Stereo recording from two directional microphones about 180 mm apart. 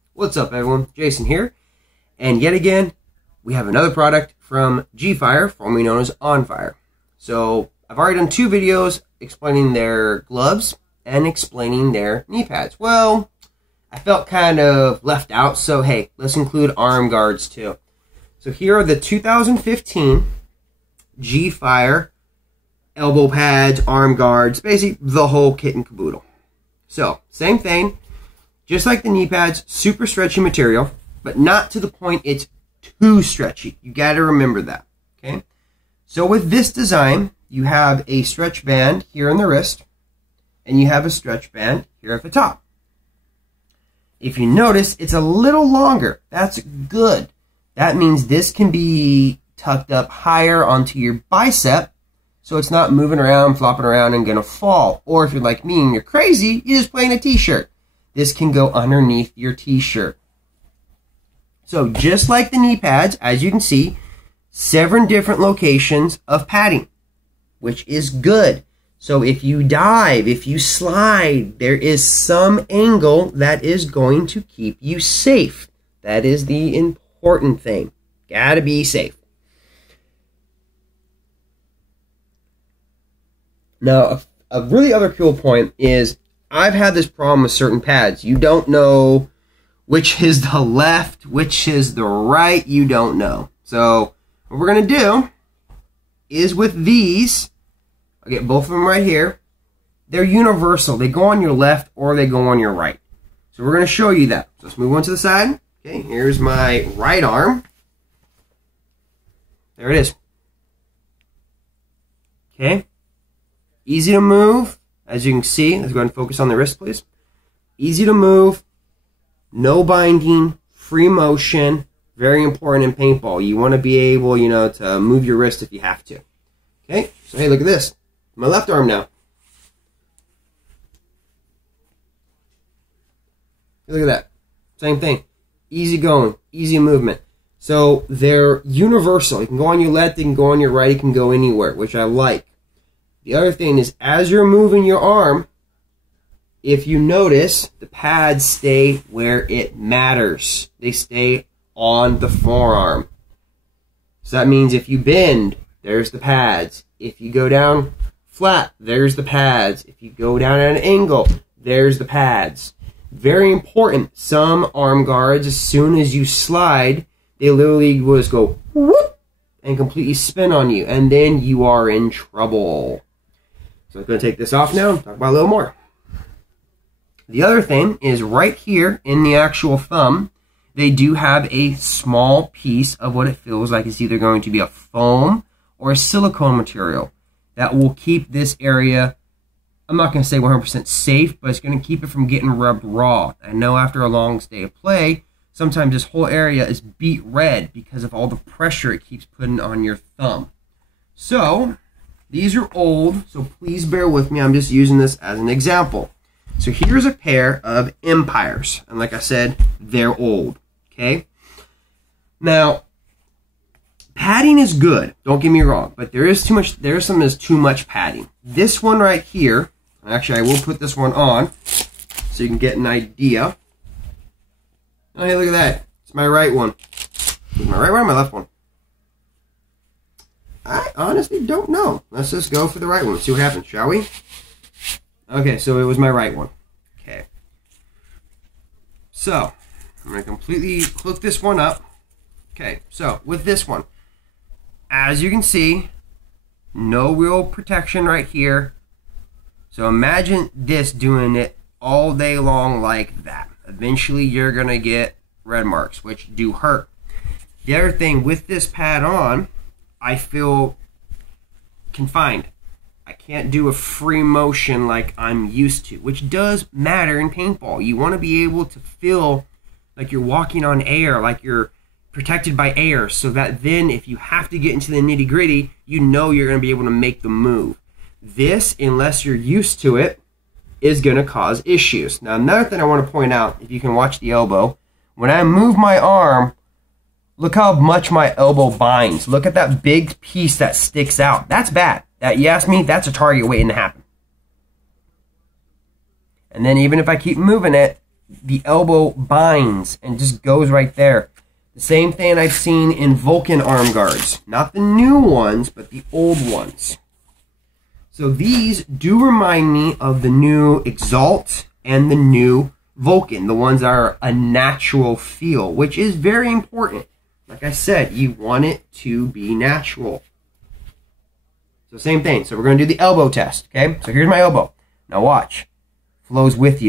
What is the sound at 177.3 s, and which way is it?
Speech, 15° right (ahead or behind).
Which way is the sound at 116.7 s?
10° right (ahead or behind).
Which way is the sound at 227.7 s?
25° right (ahead or behind).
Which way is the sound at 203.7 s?
10° right (ahead or behind).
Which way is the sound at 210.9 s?
10° right (ahead or behind).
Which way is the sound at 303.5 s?
10° right (ahead or behind).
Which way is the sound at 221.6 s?
30° right (ahead or behind).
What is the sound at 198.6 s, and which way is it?
Speech, 15° right (ahead or behind).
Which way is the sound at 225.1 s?
25° right (ahead or behind).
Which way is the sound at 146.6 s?
25° right (ahead or behind).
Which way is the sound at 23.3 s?
5° right (ahead or behind).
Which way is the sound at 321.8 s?
10° right (ahead or behind).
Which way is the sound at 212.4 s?
10° right (ahead or behind).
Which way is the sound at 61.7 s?
10° right (ahead or behind).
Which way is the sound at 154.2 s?
15° right (ahead or behind).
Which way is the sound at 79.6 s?
5° right (ahead or behind).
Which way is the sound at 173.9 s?
25° right (ahead or behind).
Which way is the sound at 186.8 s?
15° right (ahead or behind).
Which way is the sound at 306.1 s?
25° right (ahead or behind).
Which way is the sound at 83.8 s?
15° right (ahead or behind).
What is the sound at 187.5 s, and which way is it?
Speech, 15° right (ahead or behind).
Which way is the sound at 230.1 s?
15° right (ahead or behind).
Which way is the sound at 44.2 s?
10° right (ahead or behind).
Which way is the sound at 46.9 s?
15° right (ahead or behind).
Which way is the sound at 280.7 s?
5° right (ahead or behind).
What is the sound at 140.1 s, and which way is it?
Speech, 20° right (ahead or behind).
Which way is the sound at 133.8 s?
20° right (ahead or behind).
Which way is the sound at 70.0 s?
Centre (ahead or behind).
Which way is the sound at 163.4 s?
15° right (ahead or behind).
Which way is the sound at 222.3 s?
15° right (ahead or behind).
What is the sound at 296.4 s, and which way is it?
Speech, 10° right (ahead or behind).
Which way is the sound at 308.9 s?
15° right (ahead or behind).